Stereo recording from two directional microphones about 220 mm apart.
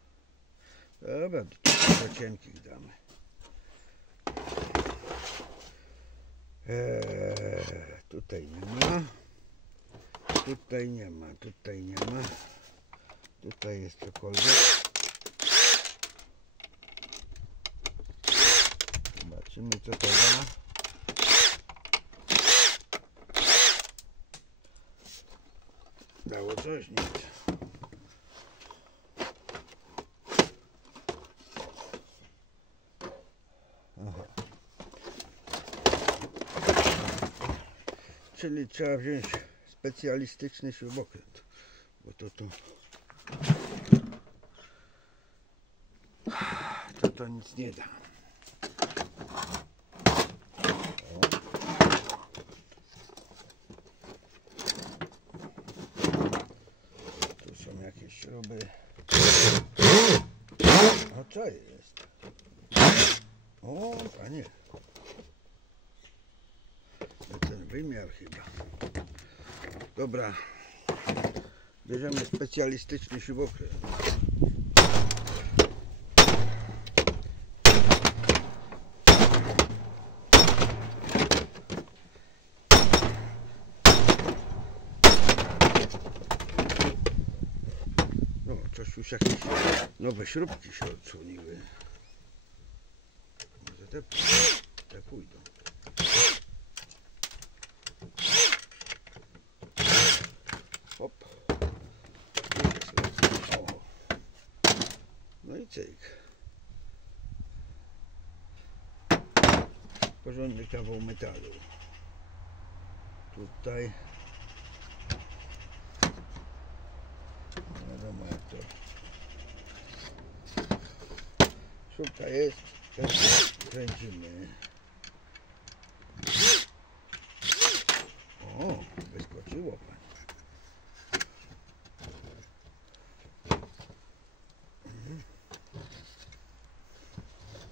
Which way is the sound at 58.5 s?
40° right (ahead or behind).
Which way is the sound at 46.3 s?
Centre (ahead or behind).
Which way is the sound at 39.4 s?
40° right (ahead or behind).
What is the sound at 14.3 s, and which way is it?
Drill, 5° right (ahead or behind).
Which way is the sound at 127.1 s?
20° right (ahead or behind).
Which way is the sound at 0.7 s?
45° right (ahead or behind).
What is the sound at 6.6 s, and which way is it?
Speech, 40° right (ahead or behind).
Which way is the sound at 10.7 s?
45° right (ahead or behind).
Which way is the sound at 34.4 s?
15° right (ahead or behind).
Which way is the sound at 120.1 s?
15° right (ahead or behind).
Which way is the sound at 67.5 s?
45° right (ahead or behind).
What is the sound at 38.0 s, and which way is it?
Speech, 45° right (ahead or behind).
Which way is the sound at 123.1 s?
20° right (ahead or behind).